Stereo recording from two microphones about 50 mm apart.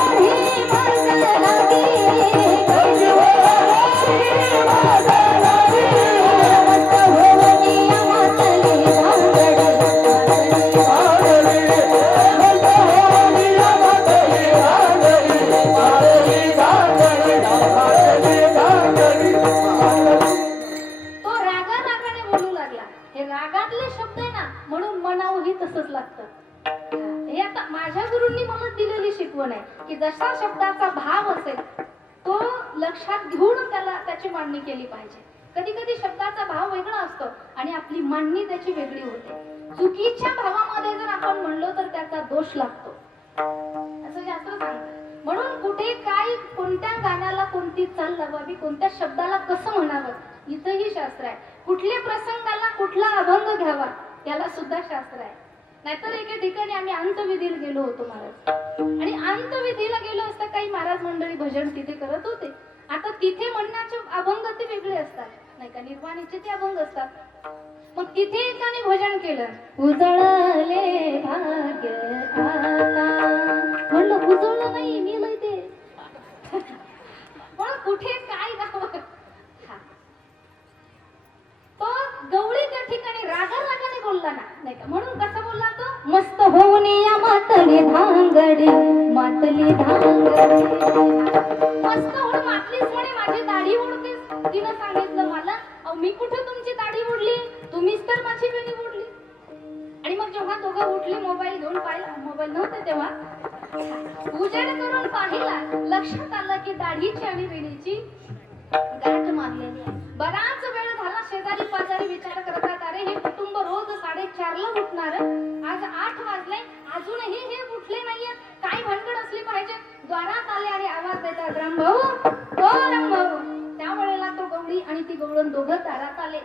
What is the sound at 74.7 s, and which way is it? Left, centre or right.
Music, right.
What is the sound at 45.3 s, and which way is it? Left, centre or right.
Speech, right.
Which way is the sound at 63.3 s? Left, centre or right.
Right.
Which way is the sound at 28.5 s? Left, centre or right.
Centre.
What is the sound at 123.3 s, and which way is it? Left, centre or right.
Speech, centre.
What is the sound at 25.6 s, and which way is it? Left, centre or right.
Music, right.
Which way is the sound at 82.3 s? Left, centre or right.
Centre.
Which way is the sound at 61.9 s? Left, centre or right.
Centre.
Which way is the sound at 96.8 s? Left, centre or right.
Centre.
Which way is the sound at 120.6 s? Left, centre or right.
Centre.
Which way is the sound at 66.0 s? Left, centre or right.
Right.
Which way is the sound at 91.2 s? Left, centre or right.
Right.